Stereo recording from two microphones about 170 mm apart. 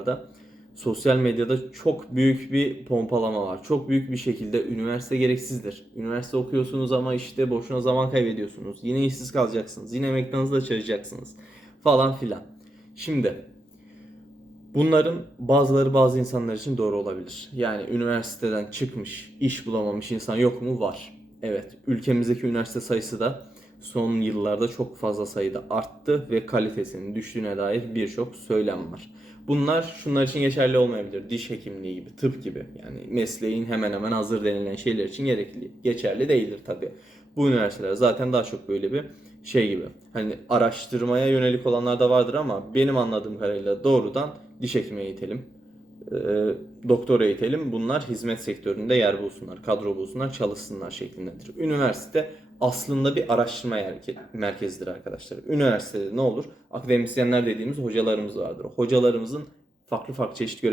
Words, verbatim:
sosyal medyada çok büyük bir pompalama var. Çok büyük bir şekilde üniversite gereksizdir. Üniversite okuyorsunuz ama işte boşuna zaman kaybediyorsunuz. Yine işsiz kalacaksınız. Yine McDonald's'da çalışacaksınız. Falan filan. Şimdi bunların bazıları bazı insanlar için doğru olabilir. Yani üniversiteden çıkmış, iş bulamamış insan yok mu? Var. Evet, ülkemizdeki üniversite sayısı da son yıllarda çok fazla sayıda arttı ve kalitesinin düştüğüne dair birçok söylem var. Bunlar şunlar için geçerli olmayabilir. Diş hekimliği gibi, tıp gibi. Yani mesleğin hemen hemen hazır denilen şeyler için gerekli, geçerli değildir tabii. Bu üniversiteler zaten daha çok böyle bir şey gibi. Hani araştırmaya yönelik olanlar da vardır ama benim anladığım kadarıyla doğrudan diş hekimi eğitelim, e, doktor eğitelim. Bunlar hizmet sektöründe yer bulsunlar, kadro bulsunlar, çalışsınlar şeklindedir. Üniversite aslında bir araştırma merkezidir arkadaşlar. Üniversitede ne olur? Akademisyenler dediğimiz hocalarımız vardır. Hocalarımızın farklı farklı çeşit görev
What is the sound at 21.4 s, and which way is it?
Speech, 5° left (ahead or behind).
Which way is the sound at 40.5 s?
5° left (ahead or behind).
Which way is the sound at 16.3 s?
Centre (ahead or behind).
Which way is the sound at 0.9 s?
Centre (ahead or behind).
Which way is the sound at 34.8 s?
90° right.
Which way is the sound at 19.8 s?
Centre (ahead or behind).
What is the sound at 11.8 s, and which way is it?
Speech, centre (ahead or behind).